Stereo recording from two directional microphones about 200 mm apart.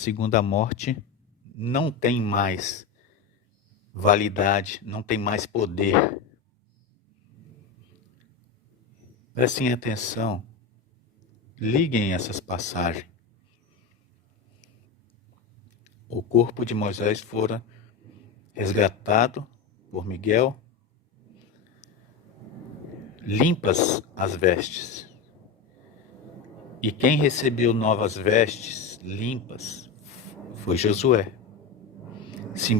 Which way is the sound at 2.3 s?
40° left (ahead or behind).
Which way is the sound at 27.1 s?
40° left (ahead or behind).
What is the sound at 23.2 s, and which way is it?
A man's voice, 40° left (ahead or behind).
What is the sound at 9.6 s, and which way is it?
Speech, 40° left (ahead or behind).